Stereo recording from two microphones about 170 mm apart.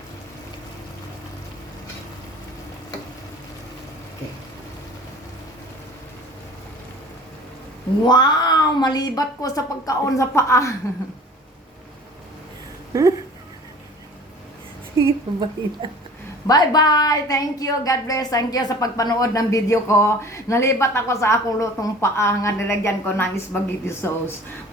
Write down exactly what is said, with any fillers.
Wow! Malibat ko sa pagkaon sa paa. Sige, bye na. Bye-bye! Thank you. God bless. Thank you sa pagpanood ng video ko. Nalibat ako sa akong lutong paa nga nilagyan ko ng spaghetti sauce.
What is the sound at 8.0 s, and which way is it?
Speech, 25° left (ahead or behind).